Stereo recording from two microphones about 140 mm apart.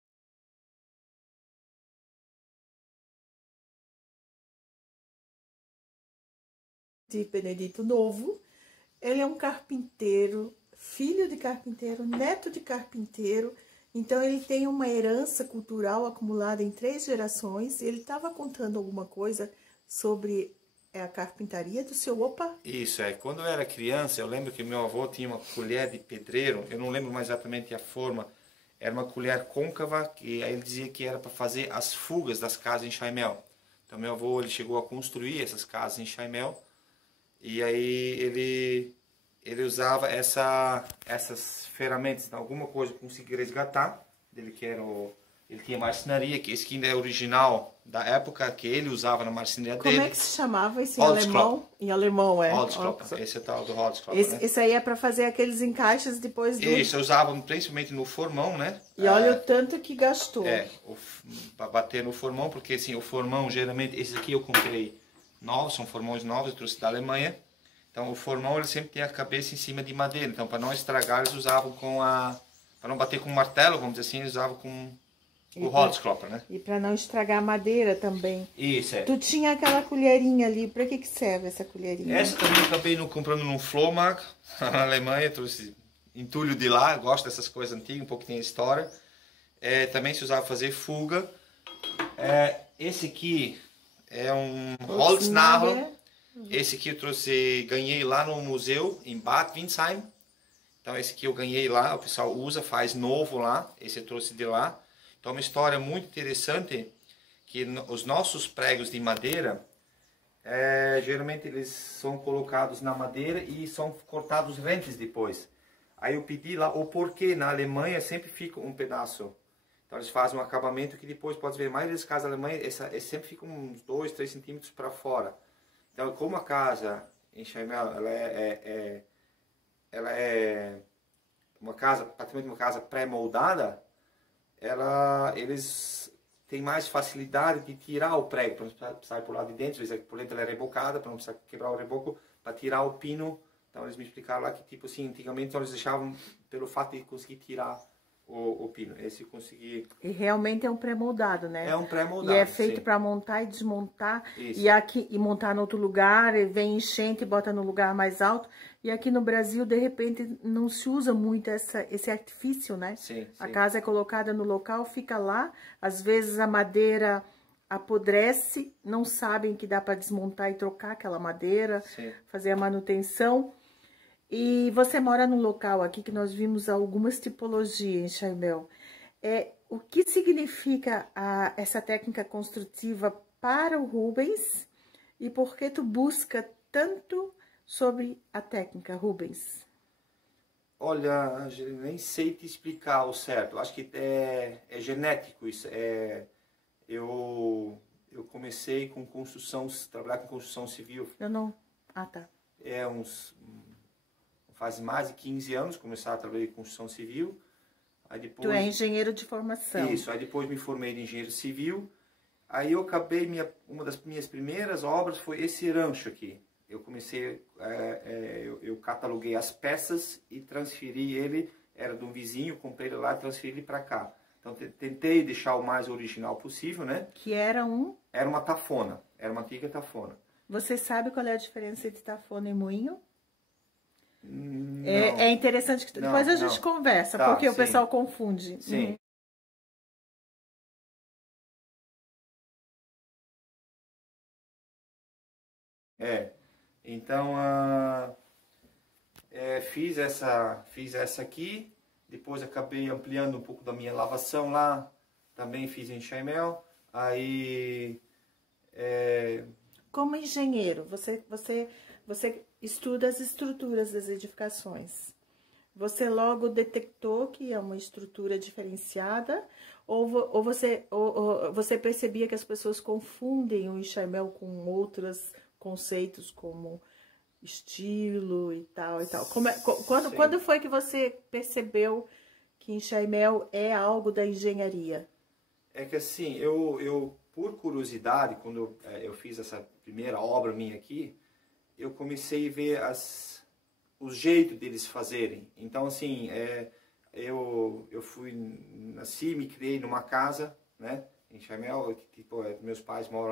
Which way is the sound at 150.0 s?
25° left (ahead or behind).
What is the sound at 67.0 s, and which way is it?
Speech, 10° right (ahead or behind).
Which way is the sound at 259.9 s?
40° right (ahead or behind).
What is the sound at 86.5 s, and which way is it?
Speech, 20° right (ahead or behind).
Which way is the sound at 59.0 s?
45° right (ahead or behind).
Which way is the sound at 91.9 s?
10° left (ahead or behind).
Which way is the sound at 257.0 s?
Centre (ahead or behind).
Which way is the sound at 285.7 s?
Centre (ahead or behind).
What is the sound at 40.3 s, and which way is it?
Speech, 5° left (ahead or behind).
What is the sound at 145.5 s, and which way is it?
Speech, centre (ahead or behind).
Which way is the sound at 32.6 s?
10° right (ahead or behind).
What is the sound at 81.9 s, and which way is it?
Speech, centre (ahead or behind).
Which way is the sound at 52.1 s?
20° right (ahead or behind).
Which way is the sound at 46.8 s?
15° right (ahead or behind).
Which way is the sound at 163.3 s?
25° left (ahead or behind).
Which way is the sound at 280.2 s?
45° right (ahead or behind).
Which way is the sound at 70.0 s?
10° right (ahead or behind).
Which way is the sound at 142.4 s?
Centre (ahead or behind).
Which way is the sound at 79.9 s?
10° right (ahead or behind).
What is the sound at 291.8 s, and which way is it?
Speech, centre (ahead or behind).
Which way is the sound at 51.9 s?
35° right (ahead or behind).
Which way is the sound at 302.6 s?
Centre (ahead or behind).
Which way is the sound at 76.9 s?
15° right (ahead or behind).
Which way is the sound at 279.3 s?
50° right (ahead or behind).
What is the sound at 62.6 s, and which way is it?
Speech, 5° right (ahead or behind).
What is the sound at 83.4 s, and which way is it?
Speech, 10° right (ahead or behind).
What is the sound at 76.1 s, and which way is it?
Speech, 5° right (ahead or behind).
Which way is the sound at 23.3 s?
5° right (ahead or behind).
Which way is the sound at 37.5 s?
5° right (ahead or behind).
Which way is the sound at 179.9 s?
25° left (ahead or behind).